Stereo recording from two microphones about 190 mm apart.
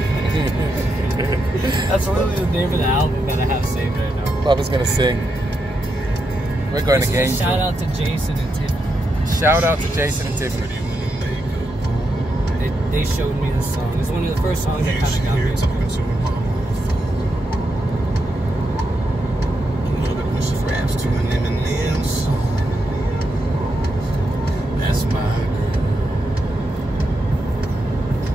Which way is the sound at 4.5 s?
25° right (ahead or behind).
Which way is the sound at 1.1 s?
20° right (ahead or behind).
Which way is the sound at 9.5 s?
10° right (ahead or behind).